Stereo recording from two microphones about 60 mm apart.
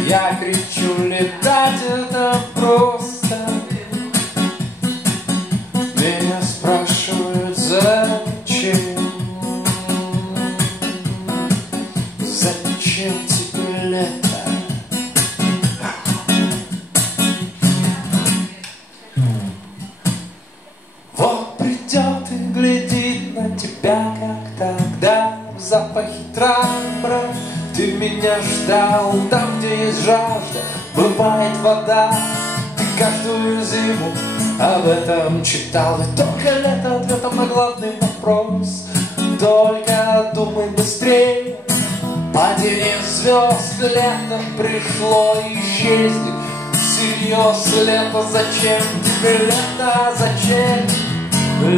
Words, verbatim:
Я кричу, летать это просто. Меня спрашивают, зачем? Зачем тебе лето? Вот придет и глядит на тебя, как тогда, в запахе траура. Ты меня ждал там, где есть жажда, бывает вода. Ты каждую зиму об этом читал. И только лето ответом на главный вопрос. Только думай быстрее, падение звезд. Лето пришло и исчезнет. Всерьез, лето, зачем тебе лето, зачем?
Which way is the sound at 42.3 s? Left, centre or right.
Left.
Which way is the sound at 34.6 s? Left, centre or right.
Left.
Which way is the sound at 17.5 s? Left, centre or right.
Left.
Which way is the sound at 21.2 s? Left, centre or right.
Left.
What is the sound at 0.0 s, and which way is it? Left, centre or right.
Music, left.